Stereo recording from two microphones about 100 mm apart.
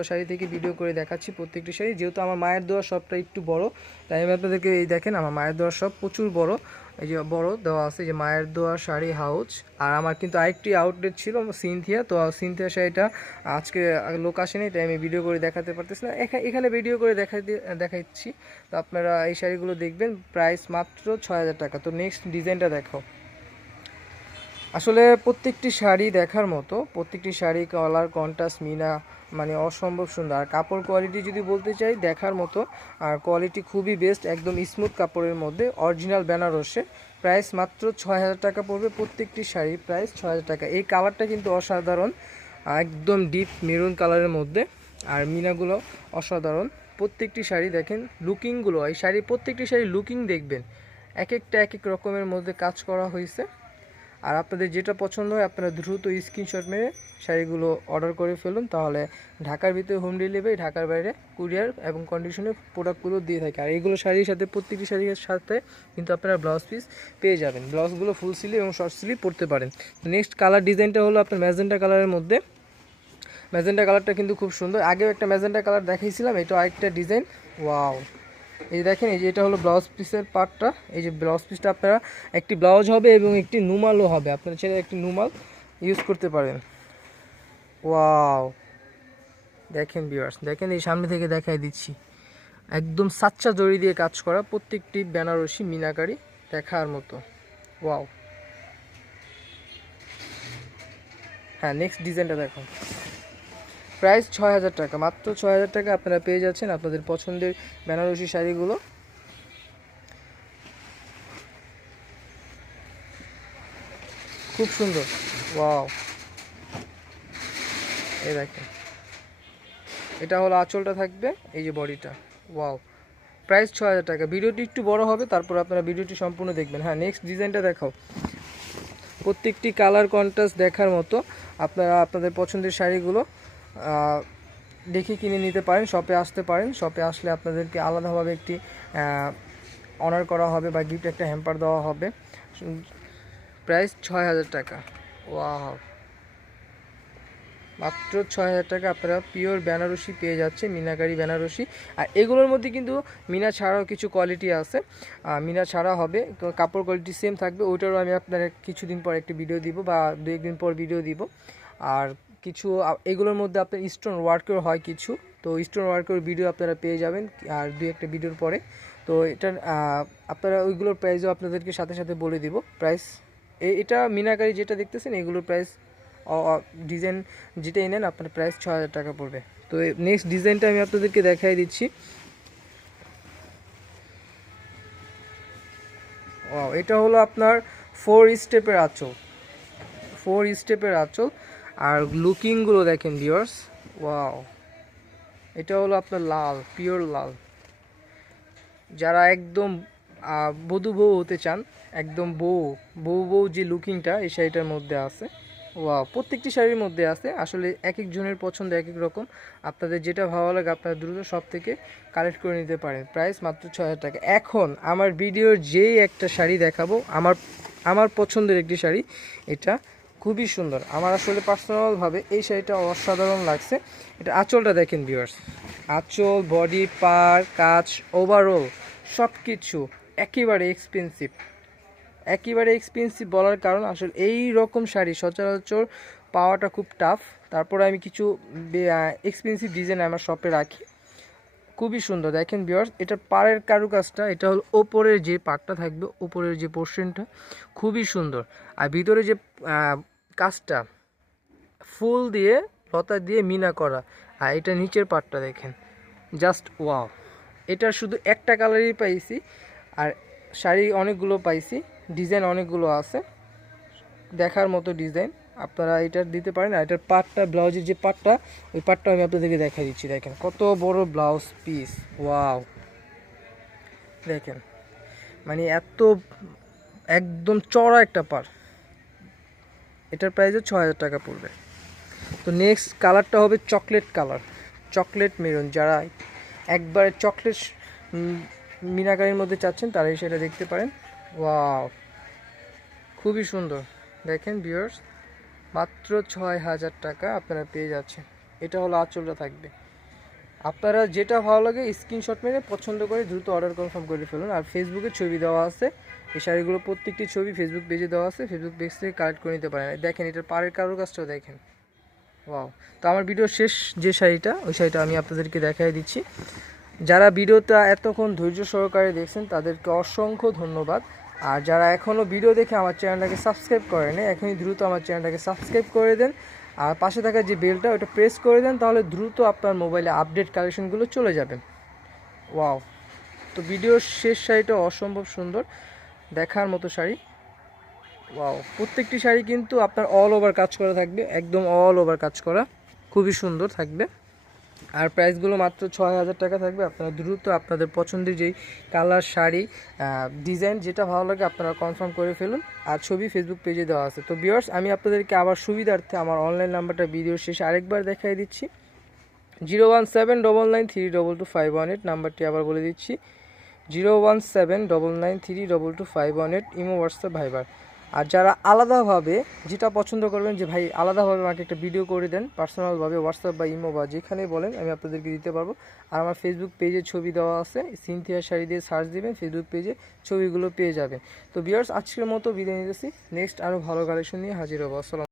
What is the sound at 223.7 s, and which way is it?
Speech, 45° right (ahead or behind).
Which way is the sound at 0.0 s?
10° right (ahead or behind).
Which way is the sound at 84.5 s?
90° right.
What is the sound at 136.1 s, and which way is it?
Speech, 25° right (ahead or behind).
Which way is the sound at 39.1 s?
30° right (ahead or behind).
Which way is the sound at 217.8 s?
35° right (ahead or behind).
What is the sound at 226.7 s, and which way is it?
Speech, 85° right.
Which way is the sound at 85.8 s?
30° right (ahead or behind).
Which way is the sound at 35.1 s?
30° right (ahead or behind).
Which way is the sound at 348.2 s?
55° right (ahead or behind).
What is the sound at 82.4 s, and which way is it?
Speech, 45° right (ahead or behind).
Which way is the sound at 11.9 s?
10° right (ahead or behind).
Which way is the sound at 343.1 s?
30° right (ahead or behind).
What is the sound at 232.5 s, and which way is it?
Speech, 10° right (ahead or behind).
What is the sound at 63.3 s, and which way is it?
Speech, 45° right (ahead or behind).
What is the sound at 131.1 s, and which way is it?
Speech, 50° right (ahead or behind).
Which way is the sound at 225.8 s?
85° right.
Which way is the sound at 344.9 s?
60° right (ahead or behind).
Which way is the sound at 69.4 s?
45° right (ahead or behind).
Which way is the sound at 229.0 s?
15° right (ahead or behind).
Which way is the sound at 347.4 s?
25° right (ahead or behind).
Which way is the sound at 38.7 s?
Centre (ahead or behind).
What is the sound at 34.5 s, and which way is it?
Speech, 40° right (ahead or behind).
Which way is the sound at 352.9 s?
30° right (ahead or behind).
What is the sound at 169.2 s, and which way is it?
Speech, 20° right (ahead or behind).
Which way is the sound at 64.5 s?
40° right (ahead or behind).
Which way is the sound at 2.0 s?
35° right (ahead or behind).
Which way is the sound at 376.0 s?
20° right (ahead or behind).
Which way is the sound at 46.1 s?
45° right (ahead or behind).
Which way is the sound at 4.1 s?
50° right (ahead or behind).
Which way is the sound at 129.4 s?
65° right (ahead or behind).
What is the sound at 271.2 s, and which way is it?
Speech, 55° right (ahead or behind).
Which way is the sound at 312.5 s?
5° right (ahead or behind).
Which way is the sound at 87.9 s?
30° right (ahead or behind).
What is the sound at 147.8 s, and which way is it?
Speech, 10° right (ahead or behind).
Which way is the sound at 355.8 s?
30° right (ahead or behind).